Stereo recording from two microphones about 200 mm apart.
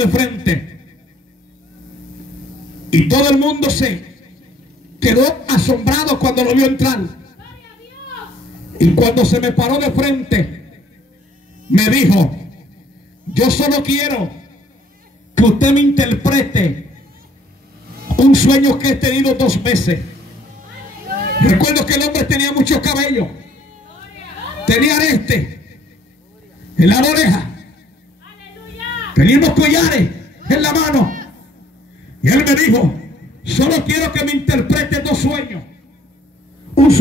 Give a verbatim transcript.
de frente. Y todo el mundo se quedó asombrado cuando lo vio entrar. Y cuando se me paró de frente, me dijo: yo solo quiero que usted me interprete un sueño que he tenido dos veces. Recuerdo que el hombre tenía mucho cabello, tenía arete en la oreja, tenía unos collares en la mano. Y él me dijo: solo quiero que me interprete dos sueños. Un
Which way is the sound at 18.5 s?
45° left (ahead or behind).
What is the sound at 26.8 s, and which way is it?
Speech, 55° left (ahead or behind).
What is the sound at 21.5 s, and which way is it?
A man's voice, 50° left (ahead or behind).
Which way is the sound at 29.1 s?
55° left (ahead or behind).